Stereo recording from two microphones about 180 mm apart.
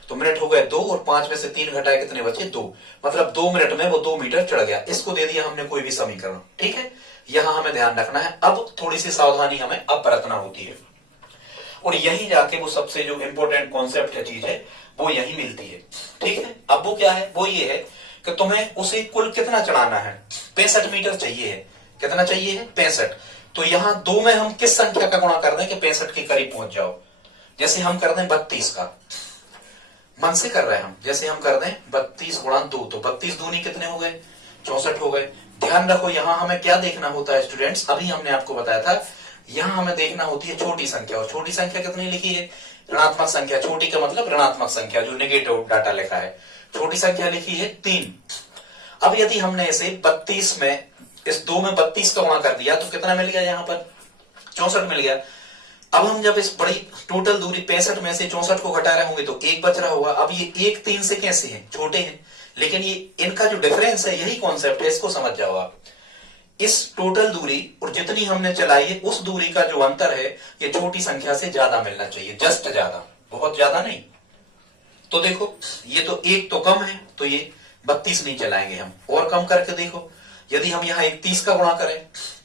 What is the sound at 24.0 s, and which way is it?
Speech, 25° left (ahead or behind).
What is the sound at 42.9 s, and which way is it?
Speech, 20° left (ahead or behind).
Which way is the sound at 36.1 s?
20° left (ahead or behind).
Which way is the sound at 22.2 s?
20° left (ahead or behind).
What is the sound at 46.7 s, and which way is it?
Speech, 20° left (ahead or behind).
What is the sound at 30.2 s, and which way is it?
Speech, 20° left (ahead or behind).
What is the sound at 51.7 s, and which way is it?
Speech, 20° left (ahead or behind).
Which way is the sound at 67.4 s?
20° left (ahead or behind).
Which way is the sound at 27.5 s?
25° left (ahead or behind).